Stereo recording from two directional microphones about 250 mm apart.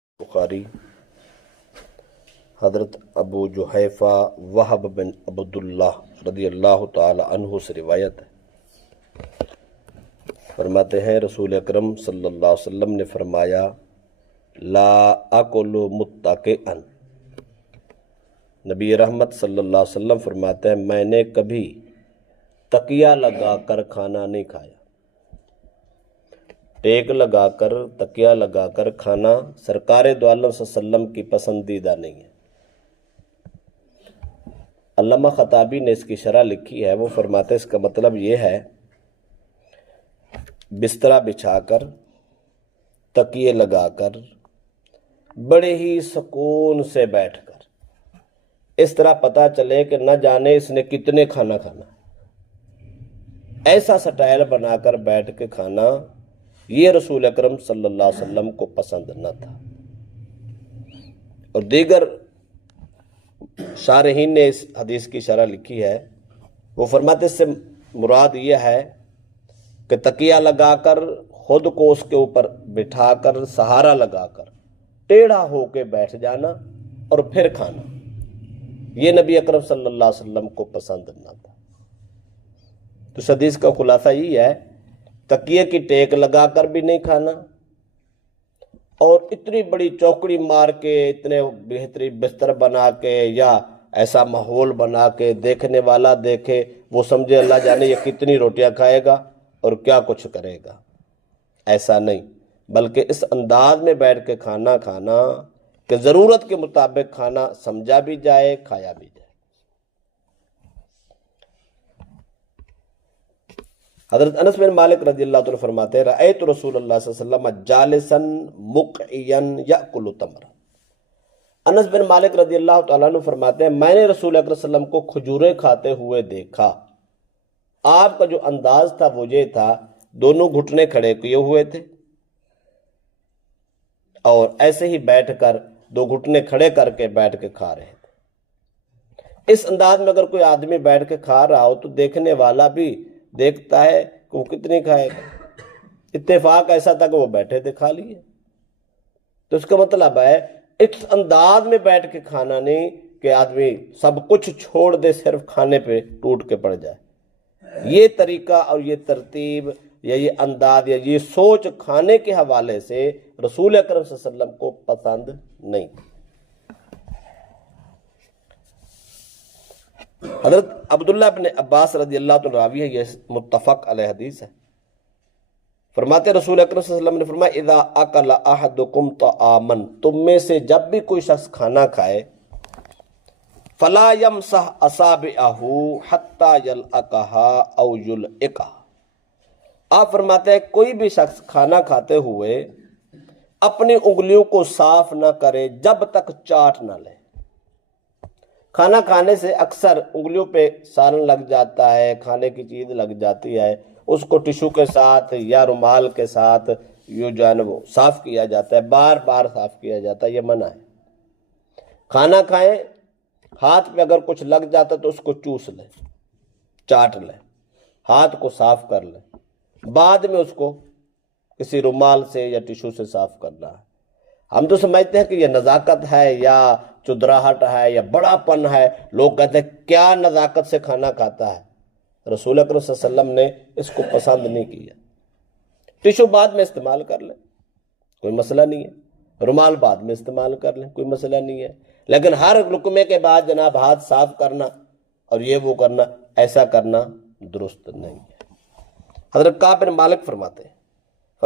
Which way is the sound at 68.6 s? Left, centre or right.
Left.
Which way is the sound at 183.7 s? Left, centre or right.
Left.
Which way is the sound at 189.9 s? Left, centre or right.
Left.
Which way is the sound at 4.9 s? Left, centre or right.
Left.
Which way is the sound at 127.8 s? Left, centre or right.
Left.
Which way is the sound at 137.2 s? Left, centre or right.
Left.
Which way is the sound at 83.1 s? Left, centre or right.
Left.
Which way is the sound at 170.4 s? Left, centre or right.
Left.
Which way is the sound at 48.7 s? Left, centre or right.
Left.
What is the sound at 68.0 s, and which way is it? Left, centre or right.
A man's voice, left.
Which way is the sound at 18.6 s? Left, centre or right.
Left.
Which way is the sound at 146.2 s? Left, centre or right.
Left.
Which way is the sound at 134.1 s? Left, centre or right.
Left.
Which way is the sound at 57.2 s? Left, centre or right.
Left.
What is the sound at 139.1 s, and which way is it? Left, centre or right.
A man's voice, left.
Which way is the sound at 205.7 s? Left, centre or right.
Left.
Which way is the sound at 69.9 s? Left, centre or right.
Left.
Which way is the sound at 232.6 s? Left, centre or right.
Left.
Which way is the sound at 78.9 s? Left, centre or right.
Left.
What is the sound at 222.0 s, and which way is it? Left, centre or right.
A man's voice, left.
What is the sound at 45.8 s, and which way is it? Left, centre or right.
Speech, left.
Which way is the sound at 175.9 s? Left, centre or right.
Left.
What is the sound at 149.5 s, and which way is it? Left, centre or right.
A man's voice, left.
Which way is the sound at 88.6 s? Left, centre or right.
Left.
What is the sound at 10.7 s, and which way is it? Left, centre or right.
Speech, left.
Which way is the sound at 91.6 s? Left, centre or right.
Left.